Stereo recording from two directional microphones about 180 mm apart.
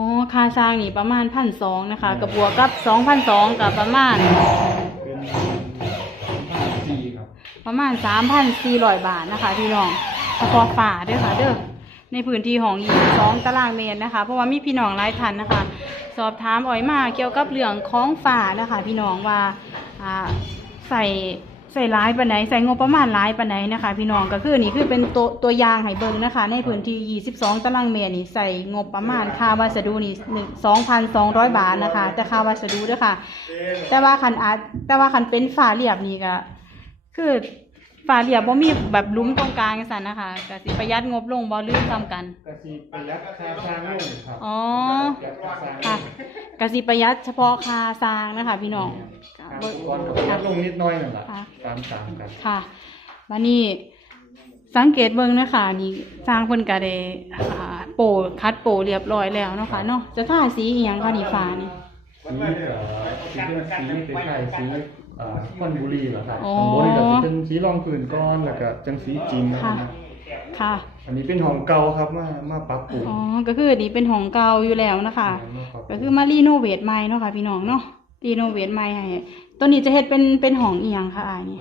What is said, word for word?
อ๋อค่าสร้างนี่ประมาณพันสองนะคะกับบวกกับสองพันสองกับประมาณเป็นสี่ครับประมาณสามพันสี่ร้อยบาทนะคะพี่น้องเฉพาะฝาด้วยค่ะเด้อในพื้นที่ของยี่สิบสองตารางเมตรนะคะเพราะว่ามีพี่น้องหลายท่านนะคะสอบถามอ้อยมาเกี่ยวกับเรื่องของฝานะคะพี่น้องว่าอ่าใส่ใส่ร้ายปานไหนใส่งบประมาณร้ายปานไหนนะคะพี่น้องก็คือนี่คือเป็นตัวตัวอย่างให้เบิ่งนะคะในพื้นที่ยี่สิบสองตารางเมตรนี่ใส่งบประมาณค่าวัสดุนี่ สองพันสองร้อย บาทนะคะแต่ค่าวัสดุด้วยค่ะแต่ว่าคันอาจแต่ว่าคันเป็นฝาเรียบนี่ก็คือฝาเรียบบ่มีแบบลุ้มตรงกลางสั่นนะคะก็สิประหยัดงบลงบ่ลืมซ้ำกันก็สิประหยัดค่าสร้างลงครับอ๋อค่ะก็สิประหยัดเฉพาะค่าสร้างนะคะพี่น้องประหยัดลงนิดหน่อยนั่นล่ะสามสามกันค่ะวันนี้สังเกตเบิ่งนะคะนี่สร้างเพิ่นก็ได้อ่าโปะคัดโปะเรียบร้อยแล้วเนาะค่ะเนาะจะทาสีอีหยังคะนี่ฝานี่สีเอ่อสีเป็นสีคล้ายๆสีอ่าควันบุหรี่เหรอครับข้างบนนี่ก็จะเป็นสีรองพื้นก้อนแล้วก็จังสีจริงค่ะค่ะอันนี้เป็นห้องเก่าครับมามาปรับปรุงอ๋อก็คืออันนี้เป็นห้องเก่าอยู่แล้วนะคะก็คือมารีโนเวทใหม่เนาะค่ะพี่น้องเนาะรีโนเวทใหม่ให้ตัวนี้จะเฮ็ดเป็นเป็นห้องอีหยังคะอ้ายนี่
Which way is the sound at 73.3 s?
30° left (ahead or behind).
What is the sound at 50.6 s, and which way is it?
A man's voice, 65° right (ahead or behind).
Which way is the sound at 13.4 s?
15° right (ahead or behind).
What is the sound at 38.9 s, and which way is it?
A woman's voice, centre (ahead or behind).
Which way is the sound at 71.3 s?
65° right (ahead or behind).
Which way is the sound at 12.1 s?
5° left (ahead or behind).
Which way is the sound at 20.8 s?
5° left (ahead or behind).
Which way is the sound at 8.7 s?
20° right (ahead or behind).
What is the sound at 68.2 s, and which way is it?
Speech, 65° right (ahead or behind).